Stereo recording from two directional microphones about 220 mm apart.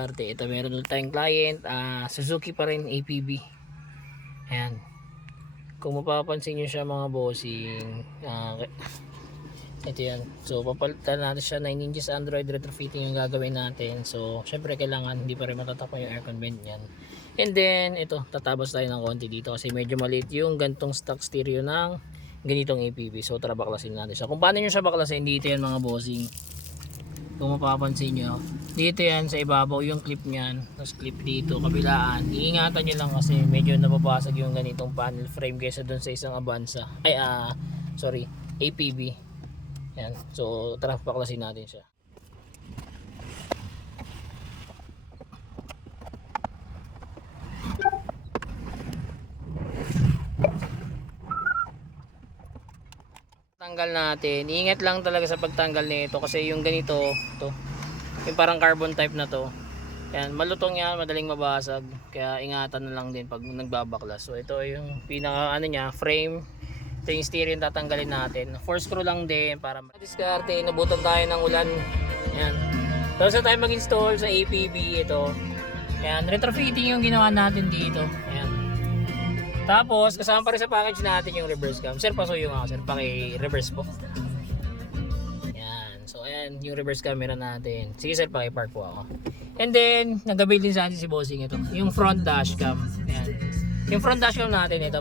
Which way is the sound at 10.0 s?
20° left (ahead or behind).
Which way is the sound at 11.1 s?
40° left (ahead or behind).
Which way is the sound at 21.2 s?
15° left (ahead or behind).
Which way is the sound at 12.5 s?
15° left (ahead or behind).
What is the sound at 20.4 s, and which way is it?
Speech, 60° left (ahead or behind).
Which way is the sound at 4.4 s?
10° left (ahead or behind).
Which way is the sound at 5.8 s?
10° left (ahead or behind).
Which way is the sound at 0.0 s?
15° left (ahead or behind).